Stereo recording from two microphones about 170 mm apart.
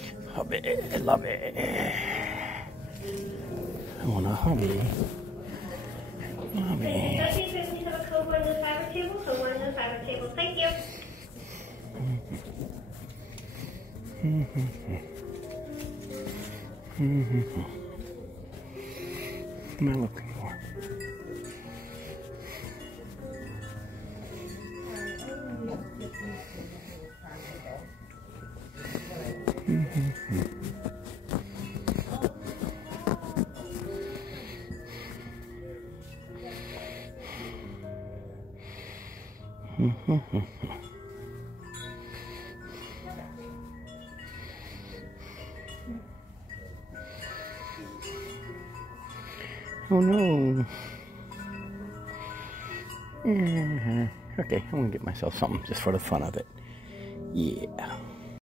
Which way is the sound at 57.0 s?
30° right (ahead or behind).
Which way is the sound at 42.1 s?
60° right (ahead or behind).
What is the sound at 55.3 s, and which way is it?
Speech, 55° right (ahead or behind).